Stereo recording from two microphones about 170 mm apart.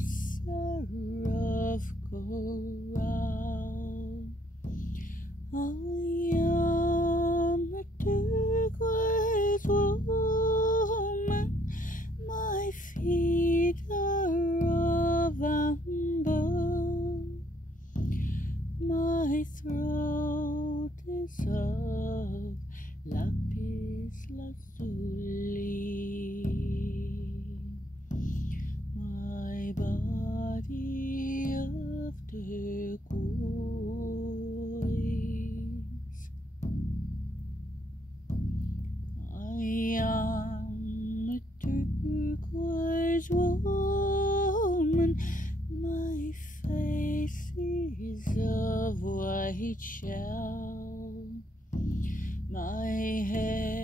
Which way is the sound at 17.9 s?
50° left (ahead or behind).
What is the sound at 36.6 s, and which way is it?
Music, 45° left (ahead or behind).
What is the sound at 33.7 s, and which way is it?
Music, 50° left (ahead or behind).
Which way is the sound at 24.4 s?
50° left (ahead or behind).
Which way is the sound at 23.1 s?
50° left (ahead or behind).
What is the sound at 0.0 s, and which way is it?
Music, 50° left (ahead or behind).